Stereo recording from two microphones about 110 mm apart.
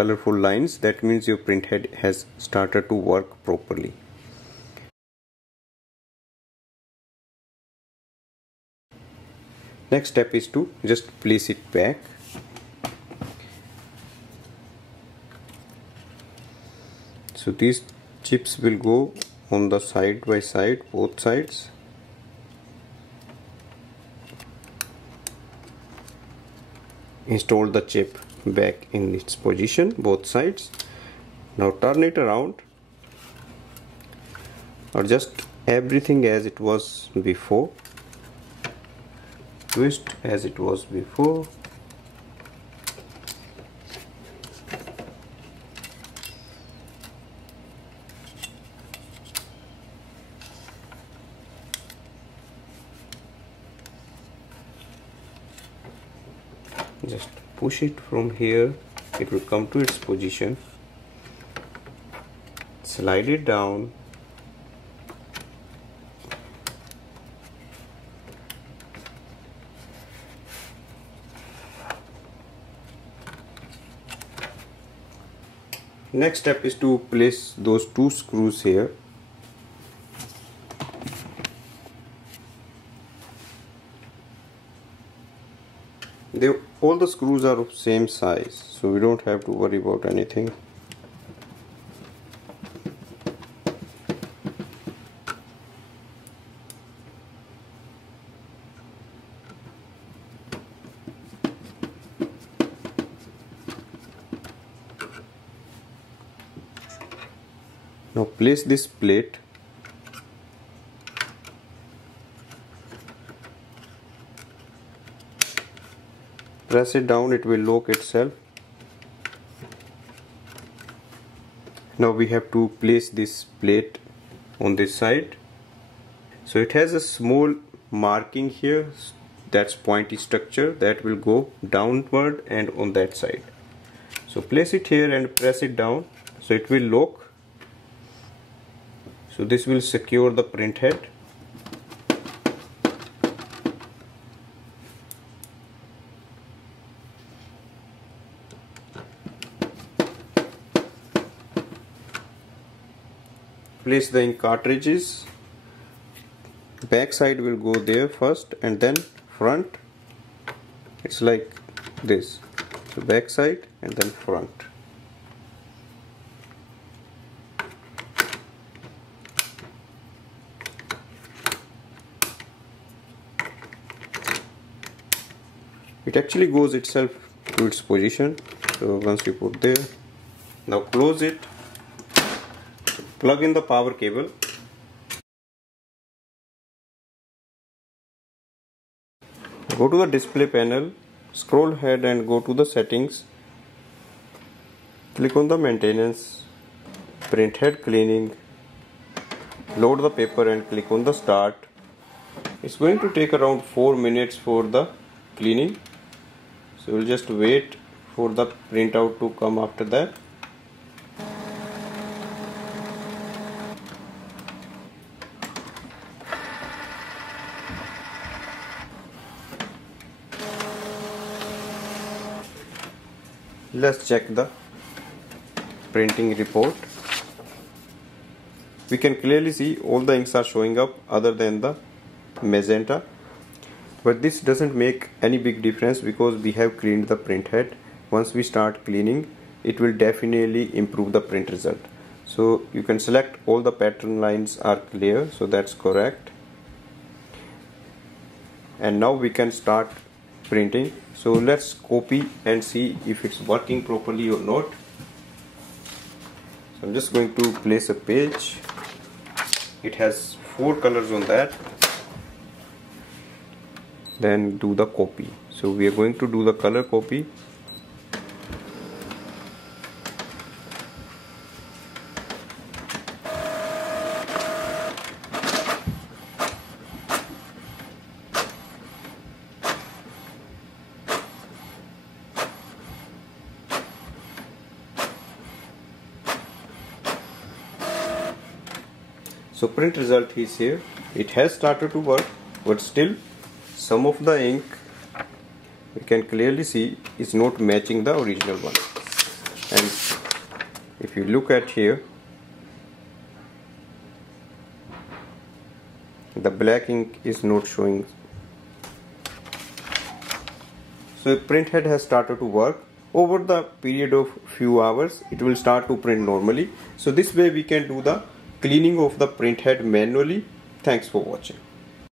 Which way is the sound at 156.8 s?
40° left (ahead or behind).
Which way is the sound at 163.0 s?
35° left (ahead or behind).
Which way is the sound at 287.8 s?
10° left (ahead or behind).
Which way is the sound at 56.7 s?
20° left (ahead or behind).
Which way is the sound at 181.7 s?
5° right (ahead or behind).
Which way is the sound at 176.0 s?
40° left (ahead or behind).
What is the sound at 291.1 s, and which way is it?
Speech, 15° left (ahead or behind).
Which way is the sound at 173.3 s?
Centre (ahead or behind).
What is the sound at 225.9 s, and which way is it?
Speech, 15° left (ahead or behind).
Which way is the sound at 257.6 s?
20° right (ahead or behind).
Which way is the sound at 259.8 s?
10° right (ahead or behind).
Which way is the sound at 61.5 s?
Centre (ahead or behind).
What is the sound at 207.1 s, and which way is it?
Speech, 5° left (ahead or behind).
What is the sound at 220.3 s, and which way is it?
Vehicle, centre (ahead or behind).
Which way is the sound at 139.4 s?
25° left (ahead or behind).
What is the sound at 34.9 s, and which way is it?
Speech, 35° right (ahead or behind).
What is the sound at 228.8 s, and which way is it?
Speech, 15° left (ahead or behind).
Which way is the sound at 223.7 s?
15° left (ahead or behind).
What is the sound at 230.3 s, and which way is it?
Speech, 15° left (ahead or behind).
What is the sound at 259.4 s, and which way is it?
Cap gun, 5° left (ahead or behind).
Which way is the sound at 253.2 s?
5° left (ahead or behind).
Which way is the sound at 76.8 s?
40° left (ahead or behind).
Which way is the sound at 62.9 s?
30° left (ahead or behind).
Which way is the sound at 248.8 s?
15° left (ahead or behind).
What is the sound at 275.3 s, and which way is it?
Cash register, centre (ahead or behind).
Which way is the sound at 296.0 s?
20° left (ahead or behind).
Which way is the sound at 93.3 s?
5° right (ahead or behind).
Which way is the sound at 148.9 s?
5° right (ahead or behind).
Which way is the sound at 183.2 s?
40° left (ahead or behind).